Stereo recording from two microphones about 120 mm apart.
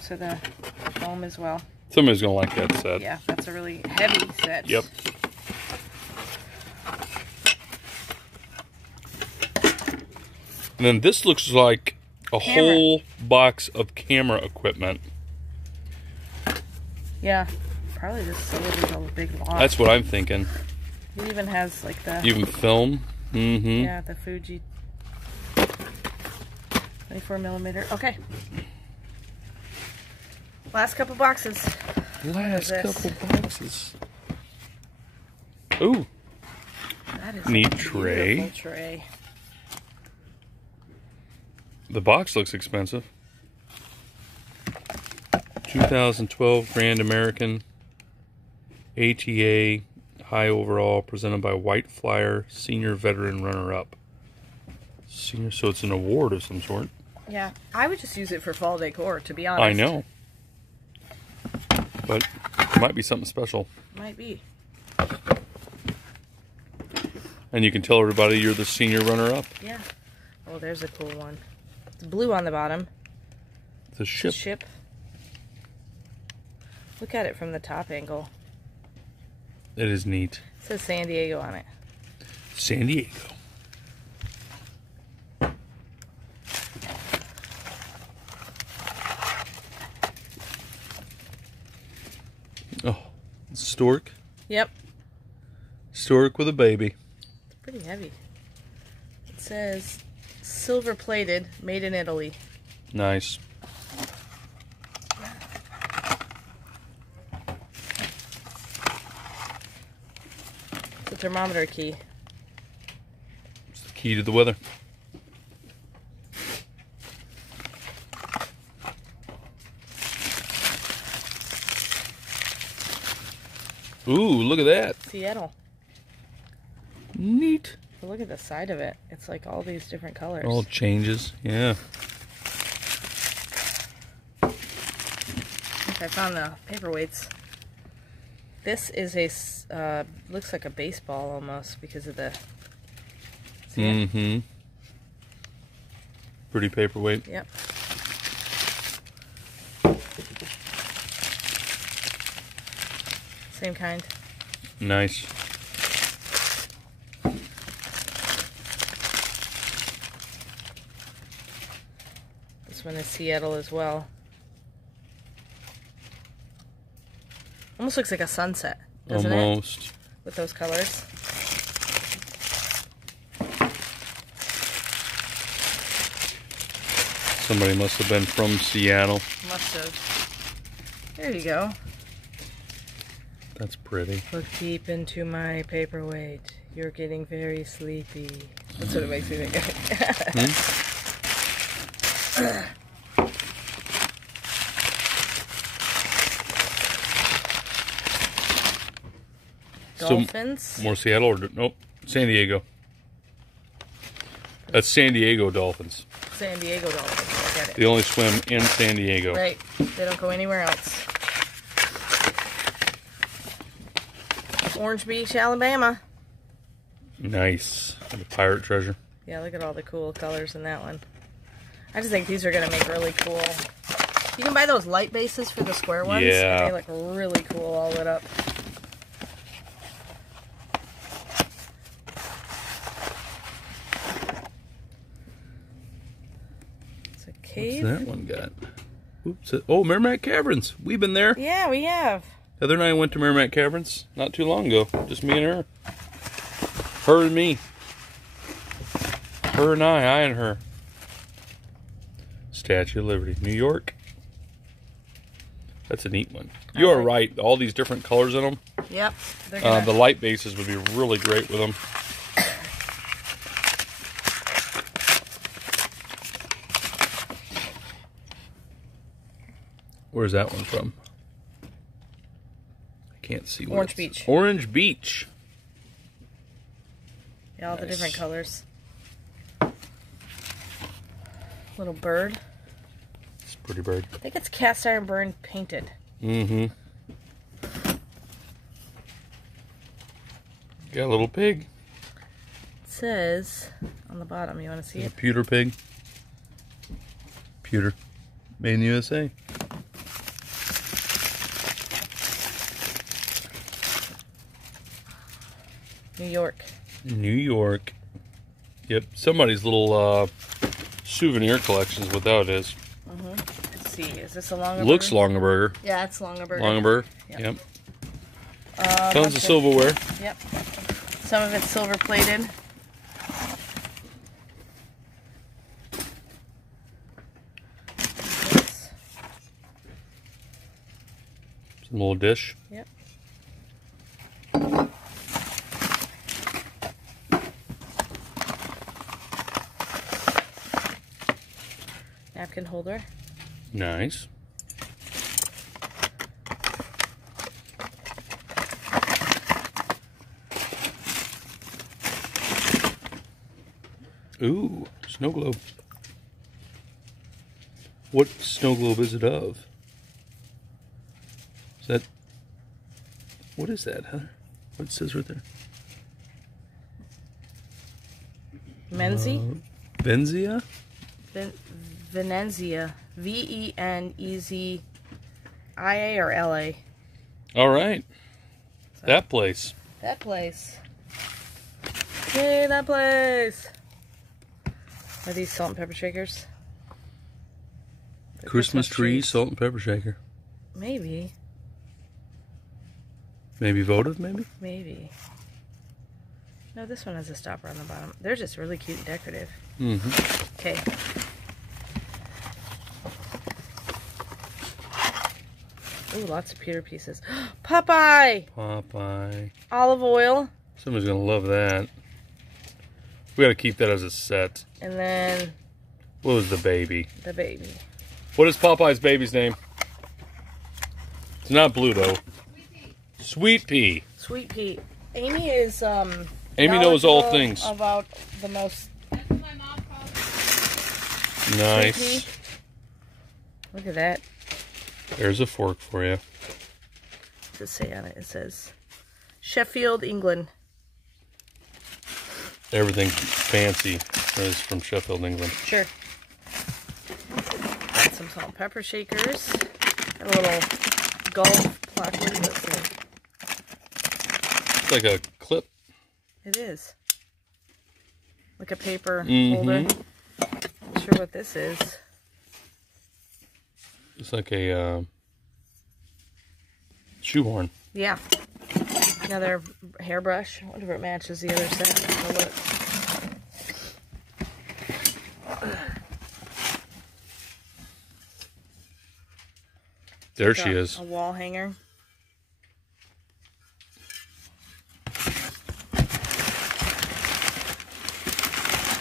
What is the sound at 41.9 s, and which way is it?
Speech, 10° right (ahead or behind).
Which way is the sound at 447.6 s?
Centre (ahead or behind).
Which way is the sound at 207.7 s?
5° left (ahead or behind).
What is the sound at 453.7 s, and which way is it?
Crumpling, 20° left (ahead or behind).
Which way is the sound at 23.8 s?
15° right (ahead or behind).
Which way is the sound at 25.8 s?
15° right (ahead or behind).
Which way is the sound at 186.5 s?
10° right (ahead or behind).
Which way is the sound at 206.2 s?
15° right (ahead or behind).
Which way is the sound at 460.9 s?
Centre (ahead or behind).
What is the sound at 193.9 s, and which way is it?
Crumpling, 10° right (ahead or behind).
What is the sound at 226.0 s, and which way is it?
Speech, 5° left (ahead or behind).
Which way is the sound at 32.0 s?
10° right (ahead or behind).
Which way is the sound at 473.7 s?
45° right (ahead or behind).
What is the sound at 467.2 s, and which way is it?
Speech, 10° left (ahead or behind).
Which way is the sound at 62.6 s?
25° right (ahead or behind).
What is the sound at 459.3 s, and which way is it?
Speech, centre (ahead or behind).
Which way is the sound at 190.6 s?
5° right (ahead or behind).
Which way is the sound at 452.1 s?
20° left (ahead or behind).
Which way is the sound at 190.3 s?
5° left (ahead or behind).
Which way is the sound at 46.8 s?
5° left (ahead or behind).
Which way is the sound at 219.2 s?
5° right (ahead or behind).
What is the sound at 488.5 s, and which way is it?
Crumpling, 15° right (ahead or behind).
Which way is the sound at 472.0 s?
10° left (ahead or behind).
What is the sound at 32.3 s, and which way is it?
Speech, 5° left (ahead or behind).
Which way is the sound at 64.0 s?
10° right (ahead or behind).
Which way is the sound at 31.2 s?
5° right (ahead or behind).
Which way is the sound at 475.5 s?
45° right (ahead or behind).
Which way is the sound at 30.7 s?
20° right (ahead or behind).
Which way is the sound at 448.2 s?
Centre (ahead or behind).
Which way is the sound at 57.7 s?
20° right (ahead or behind).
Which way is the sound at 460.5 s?
Centre (ahead or behind).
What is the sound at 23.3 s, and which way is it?
Speech, centre (ahead or behind).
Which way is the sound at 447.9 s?
10° right (ahead or behind).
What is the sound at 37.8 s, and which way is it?
Speech, 10° right (ahead or behind).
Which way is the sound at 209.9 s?
15° right (ahead or behind).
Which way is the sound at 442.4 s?
5° left (ahead or behind).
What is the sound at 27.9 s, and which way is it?
Speech, 5° right (ahead or behind).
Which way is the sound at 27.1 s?
35° right (ahead or behind).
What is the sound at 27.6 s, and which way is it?
Speech, 25° right (ahead or behind).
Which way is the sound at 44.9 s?
40° right (ahead or behind).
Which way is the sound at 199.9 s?
5° left (ahead or behind).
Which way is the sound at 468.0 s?
10° right (ahead or behind).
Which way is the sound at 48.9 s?
Centre (ahead or behind).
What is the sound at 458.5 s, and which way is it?
Speech, 15° right (ahead or behind).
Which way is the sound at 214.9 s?
5° left (ahead or behind).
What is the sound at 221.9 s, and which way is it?
Speech, 5° right (ahead or behind).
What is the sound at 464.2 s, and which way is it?
Speech, 5° left (ahead or behind).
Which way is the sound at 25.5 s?
10° left (ahead or behind).